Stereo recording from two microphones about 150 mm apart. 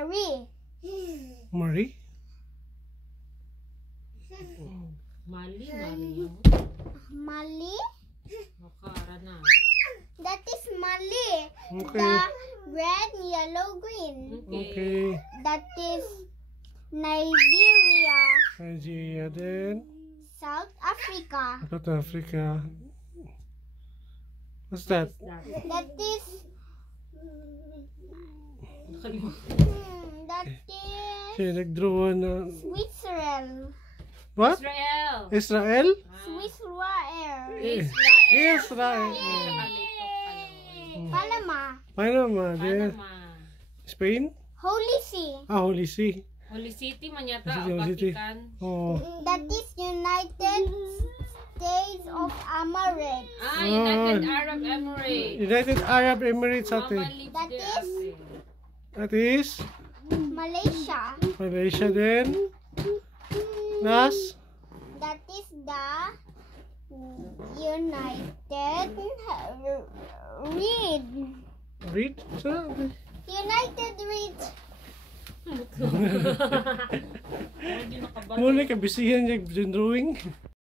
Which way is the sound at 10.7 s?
55° left (ahead or behind).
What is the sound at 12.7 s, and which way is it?
A child's voice, 45° left (ahead or behind).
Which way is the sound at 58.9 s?
5° left (ahead or behind).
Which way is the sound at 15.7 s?
35° left (ahead or behind).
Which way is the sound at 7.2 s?
25° left (ahead or behind).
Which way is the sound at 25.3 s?
25° left (ahead or behind).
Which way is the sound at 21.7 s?
Centre (ahead or behind).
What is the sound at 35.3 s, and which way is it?
A child's voice, 30° left (ahead or behind).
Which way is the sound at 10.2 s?
35° left (ahead or behind).